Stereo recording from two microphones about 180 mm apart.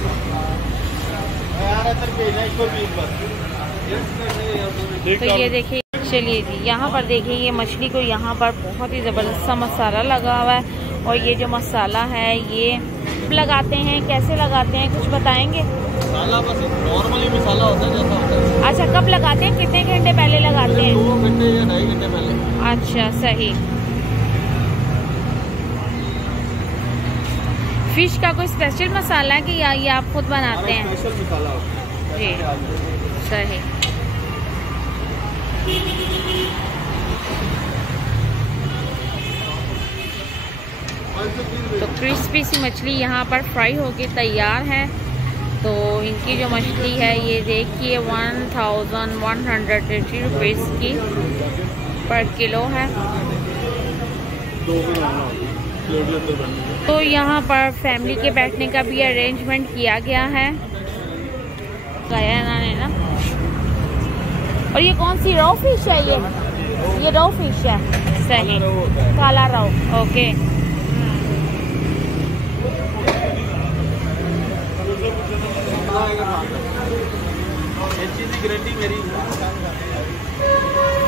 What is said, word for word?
तो ये देखिए, चलिए जी, यहाँ पर देखिए ये मछली को यहाँ पर बहुत ही ज़बरदस्त सा मसाला लगा हुआ है। और ये जो मसाला है ये लगाते हैं, कैसे लगाते हैं कुछ बताएंगे? मसाला बस नॉर्मली मसाला होता है जैसा होता है। अच्छा, कब लगाते हैं, कितने घंटे पहले लगाते हैं? दो घंटे या ढाई घंटे पहले। अच्छा, सही। फिश का कोई स्पेशल मसाला है कि या ये आप खुद बनाते हैं? स्पेशल मसाला होता है जी, सही। तो क्रिस्पी सी मछली यहाँ पर फ्राई होके तैयार है। तो इनकी जो मछली है ये देखिए one thousand one hundred eighty rupees की पर किलो है। तो यहाँ पर फैमिली के बैठने का भी अरेंजमेंट किया गया है, गया ने ना। और ये कौन सी रो फिश है? ये ये रो फिश है, सही, काला रो, ओके। ये चीज़ की गारंटी मेरी।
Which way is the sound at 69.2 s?
15° left (ahead or behind).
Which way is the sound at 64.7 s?
15° left (ahead or behind).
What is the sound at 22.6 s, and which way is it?
Speech, 5° left (ahead or behind).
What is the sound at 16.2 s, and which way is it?
Speech, 35° left (ahead or behind).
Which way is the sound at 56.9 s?
Centre (ahead or behind).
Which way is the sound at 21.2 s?
25° left (ahead or behind).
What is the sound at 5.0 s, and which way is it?
Speech, 40° right (ahead or behind).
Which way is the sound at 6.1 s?
Centre (ahead or behind).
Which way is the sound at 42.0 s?
Centre (ahead or behind).